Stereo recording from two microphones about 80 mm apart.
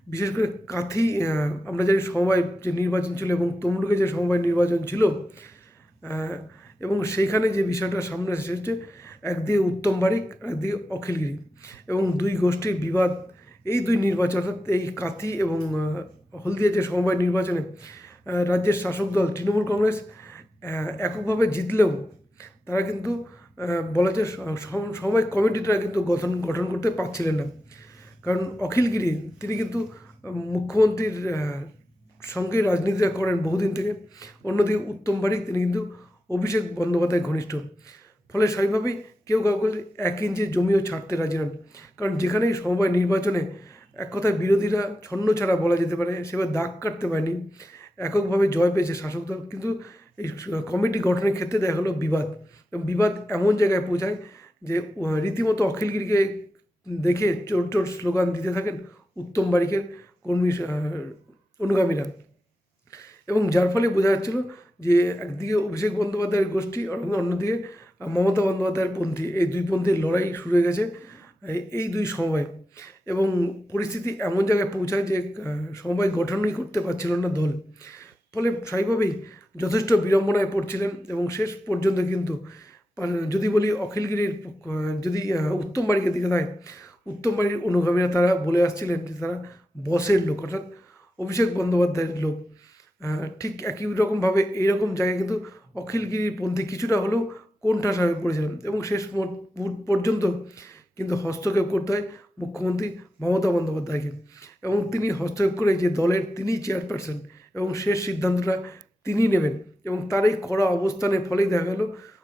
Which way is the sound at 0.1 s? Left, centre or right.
Left.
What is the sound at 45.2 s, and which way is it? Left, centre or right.
A man's voice, left.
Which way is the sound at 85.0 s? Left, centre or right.
Left.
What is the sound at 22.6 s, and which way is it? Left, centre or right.
A man's voice, left.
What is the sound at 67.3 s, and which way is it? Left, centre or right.
A man's voice, left.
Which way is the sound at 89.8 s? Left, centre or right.
Left.